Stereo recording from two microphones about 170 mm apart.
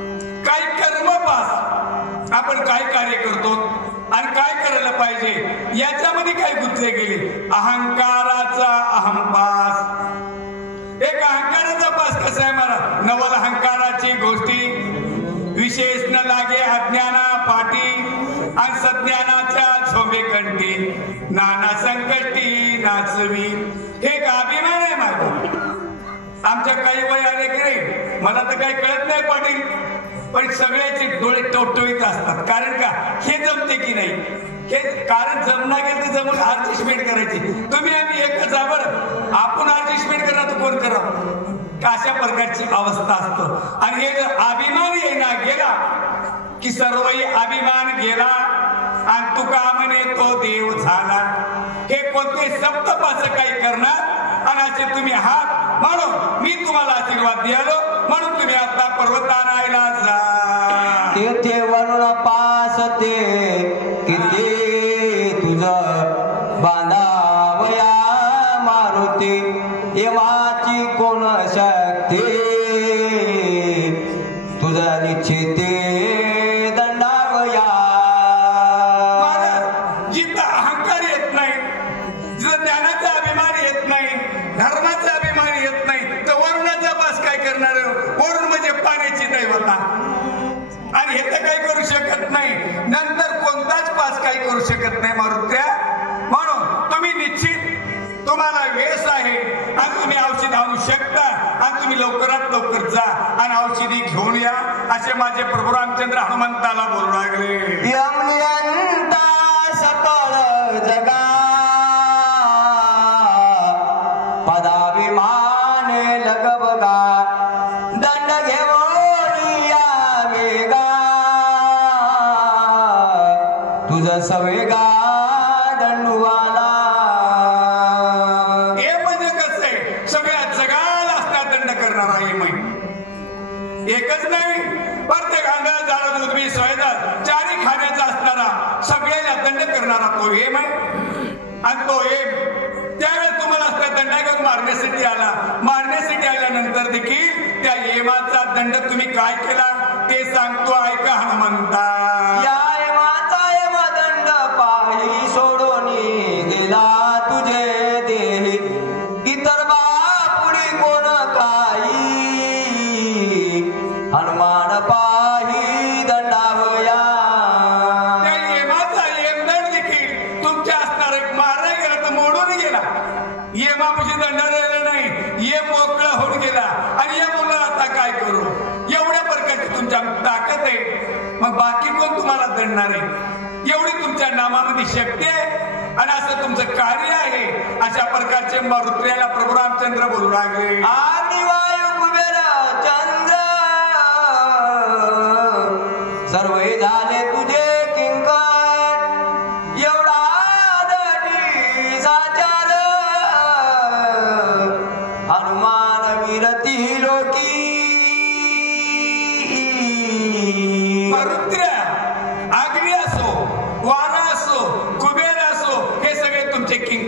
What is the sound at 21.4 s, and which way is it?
A man's voice, 35° left (ahead or behind).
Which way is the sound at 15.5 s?
35° left (ahead or behind).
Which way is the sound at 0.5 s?
35° left (ahead or behind).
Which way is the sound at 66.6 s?
35° left (ahead or behind).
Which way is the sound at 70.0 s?
35° left (ahead or behind).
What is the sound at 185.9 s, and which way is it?
A man's voice, 35° left (ahead or behind).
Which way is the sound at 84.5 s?
60° left (ahead or behind).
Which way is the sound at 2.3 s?
35° left (ahead or behind).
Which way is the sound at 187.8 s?
35° left (ahead or behind).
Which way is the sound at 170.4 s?
35° left (ahead or behind).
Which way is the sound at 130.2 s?
35° left (ahead or behind).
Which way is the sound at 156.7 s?
35° left (ahead or behind).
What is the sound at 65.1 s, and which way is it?
Mantra, 35° left (ahead or behind).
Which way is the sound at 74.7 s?
35° left (ahead or behind).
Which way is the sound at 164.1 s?
35° left (ahead or behind).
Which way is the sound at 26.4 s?
35° left (ahead or behind).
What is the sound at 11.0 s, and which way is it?
Music, 35° left (ahead or behind).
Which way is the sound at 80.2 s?
35° left (ahead or behind).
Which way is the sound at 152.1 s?
35° left (ahead or behind).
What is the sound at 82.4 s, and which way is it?
Music, 35° left (ahead or behind).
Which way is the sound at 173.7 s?
35° left (ahead or behind).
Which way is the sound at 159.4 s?
35° left (ahead or behind).